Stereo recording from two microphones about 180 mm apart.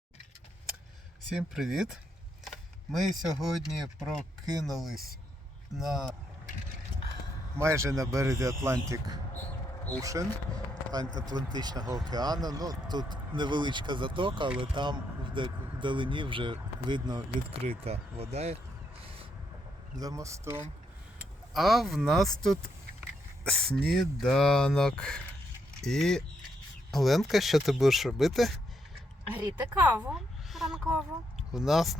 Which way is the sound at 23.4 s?
5° left (ahead or behind).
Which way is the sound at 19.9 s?
20° right (ahead or behind).